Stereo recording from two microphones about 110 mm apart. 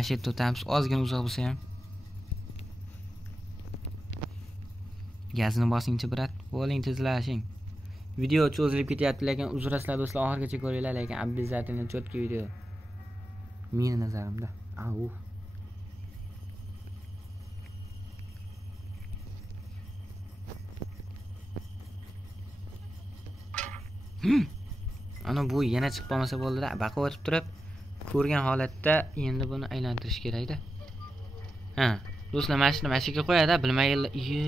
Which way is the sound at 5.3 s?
Centre (ahead or behind).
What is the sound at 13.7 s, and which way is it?
Speech, 30° right (ahead or behind).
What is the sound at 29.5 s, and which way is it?
Speech, centre (ahead or behind).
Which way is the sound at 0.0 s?
Centre (ahead or behind).